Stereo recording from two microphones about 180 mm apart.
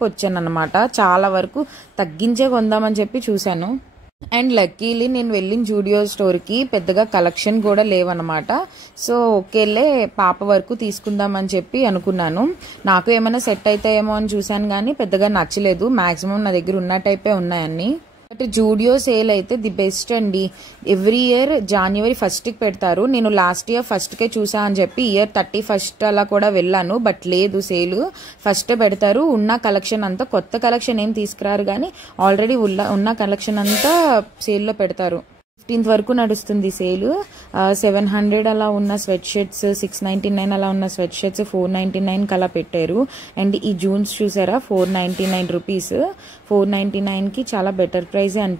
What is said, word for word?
వచ్చాను అనమాట. చాలా వరకు తగ్గించే కొందామని చెప్పి చూశాను. అండ్ లక్కీలీ నేను వెళ్ళిన జూడియో స్టోర్కి పెద్దగా కలెక్షన్ కూడా లేవన్నమాట. సో ఓకేలే పాప వరకు తీసుకుందామని చెప్పి అనుకున్నాను. నాకు ఏమైనా సెట్ అవుతాయేమో అని చూశాను కానీ పెద్దగా నచ్చలేదు. మ్యాక్సిమం నా దగ్గర ఉన్న టైపే ఉన్నాయన్నీ. బట్ జూడియో సేల్ అయితే ది బెస్ట్ అండి. ఎవ్రీ ఇయర్ జనవరి ఫస్ట్కి పెడతారు. నేను లాస్ట్ ఇయర్ ఫస్ట్కే చూసా అని చెప్పి ఇయర్ థర్టీ ఫస్ట్ అలా కూడా వెళ్ళాను. బట్ లేదు, సేల్ ఫస్ట్ పెడతారు. ఉన్న కలెక్షన్ అంతా, కొత్త కలెక్షన్ ఏం తీసుకురారు కానీ ఆల్రెడీ ఉన్న కలెక్షన్ అంతా సేల్లో పెడతారు. ఫిఫ్టీన్త్ వరకు నడుస్తుంది సేల్. సెవెన్ హండ్రెడ్ అలా ఉన్న sweat shirts, six ninety nine అలా ఉన్న sweat shirts four ninety nine కలా పెట్టారు. అండ్ ఈ జూన్స్ చూసారా, four ninety nine rupees. Four ninety nine కి చాలా బెటర్ ప్రైజ్ అనిపించింది.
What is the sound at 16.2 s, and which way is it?
A woman's voice, 20° right (ahead or behind).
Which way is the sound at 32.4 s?
20° right (ahead or behind).